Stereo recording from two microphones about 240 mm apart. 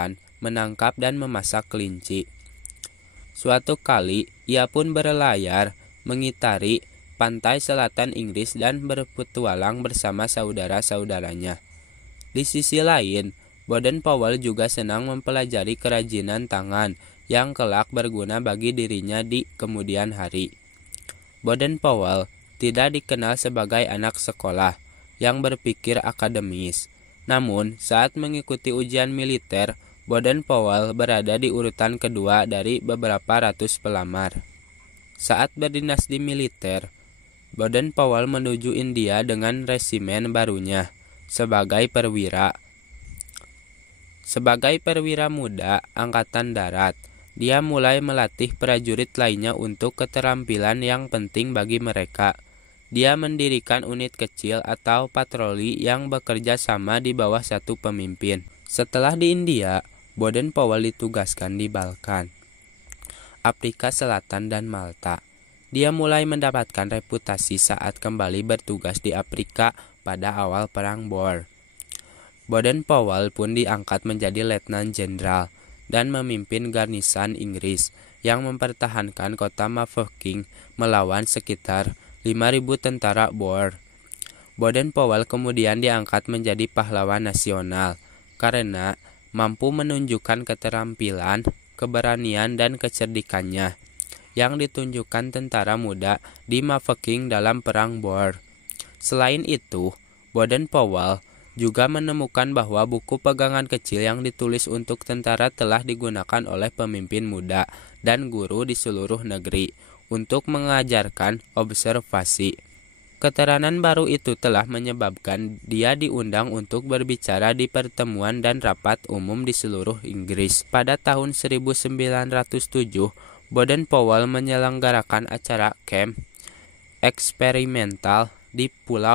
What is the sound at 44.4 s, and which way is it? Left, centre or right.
Speech, left.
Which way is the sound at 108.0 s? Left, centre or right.
Left.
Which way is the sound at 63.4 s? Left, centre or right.
Left.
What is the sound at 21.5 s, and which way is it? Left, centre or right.
Speech, left.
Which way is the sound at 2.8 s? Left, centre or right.
Left.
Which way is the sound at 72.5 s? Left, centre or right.
Left.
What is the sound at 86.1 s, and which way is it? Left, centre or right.
Speech, left.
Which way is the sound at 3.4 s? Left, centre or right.
Left.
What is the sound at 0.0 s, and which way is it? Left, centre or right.
Speech, left.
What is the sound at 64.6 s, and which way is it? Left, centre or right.
Speech, left.